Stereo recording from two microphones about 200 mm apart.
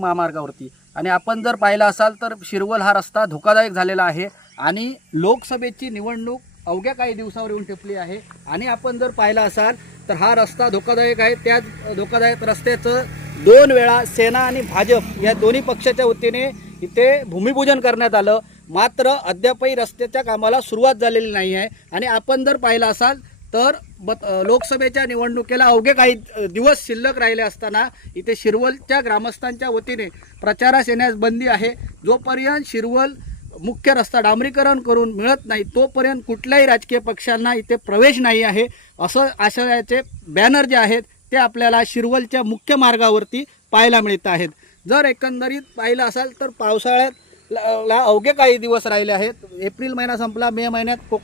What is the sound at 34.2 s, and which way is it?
A man's voice, 45° left (ahead or behind).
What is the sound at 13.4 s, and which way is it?
Speech, 45° left (ahead or behind).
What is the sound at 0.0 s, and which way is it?
Speech, centre (ahead or behind).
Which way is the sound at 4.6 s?
25° left (ahead or behind).